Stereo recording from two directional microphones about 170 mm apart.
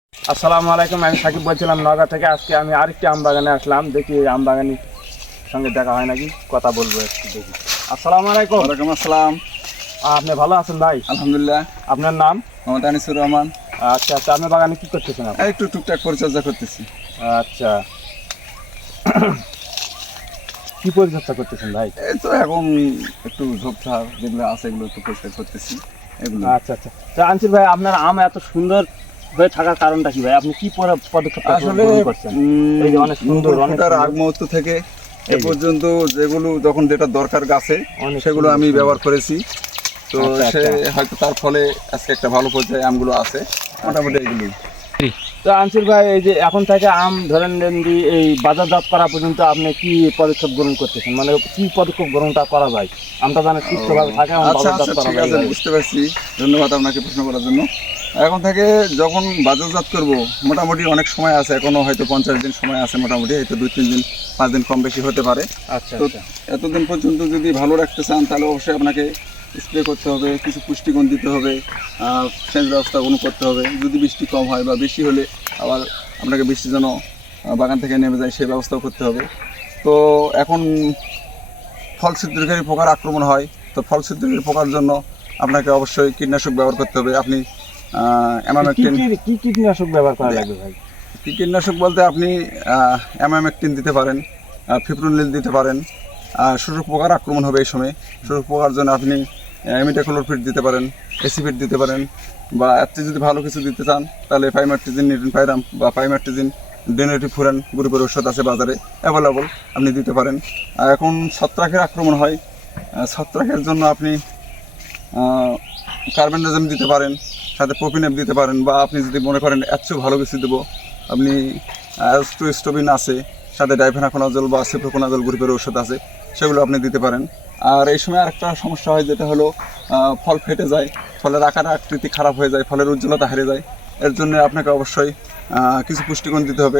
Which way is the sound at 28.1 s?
15° right (ahead or behind).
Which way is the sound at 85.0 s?
Centre (ahead or behind).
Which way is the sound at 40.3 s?
30° right (ahead or behind).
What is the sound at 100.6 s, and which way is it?
A man's voice, 10° right (ahead or behind).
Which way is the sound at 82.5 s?
15° right (ahead or behind).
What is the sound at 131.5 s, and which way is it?
A man's voice, 20° right (ahead or behind).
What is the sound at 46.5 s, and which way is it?
Speech, 5° right (ahead or behind).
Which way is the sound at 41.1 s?
10° right (ahead or behind).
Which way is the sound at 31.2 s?
25° right (ahead or behind).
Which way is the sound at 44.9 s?
60° right (ahead or behind).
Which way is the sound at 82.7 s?
Centre (ahead or behind).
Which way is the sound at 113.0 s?
15° right (ahead or behind).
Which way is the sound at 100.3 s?
10° left (ahead or behind).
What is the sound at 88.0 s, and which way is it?
Speech, centre (ahead or behind).